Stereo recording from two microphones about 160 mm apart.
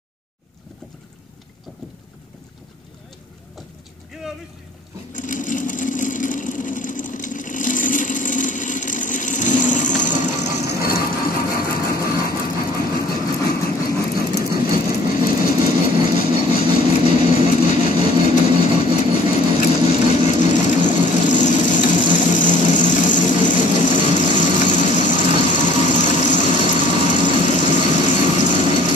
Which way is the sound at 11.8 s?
20° left (ahead or behind).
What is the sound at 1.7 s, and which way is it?
Vehicle, 5° right (ahead or behind).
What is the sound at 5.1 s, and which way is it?
Engine, 55° left (ahead or behind).